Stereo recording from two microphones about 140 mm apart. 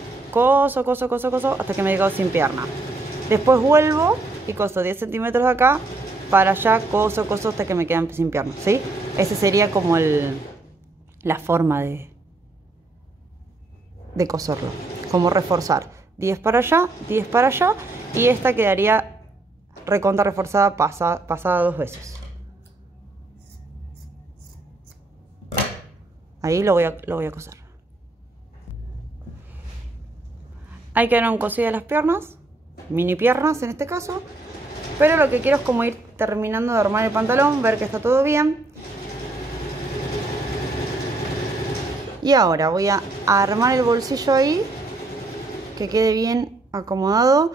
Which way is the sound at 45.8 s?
25° right (ahead or behind).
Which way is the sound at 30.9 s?
10° right (ahead or behind).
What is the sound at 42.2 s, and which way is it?
A woman's voice, 30° right (ahead or behind).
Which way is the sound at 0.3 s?
15° right (ahead or behind).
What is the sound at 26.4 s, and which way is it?
A woman's voice, 20° right (ahead or behind).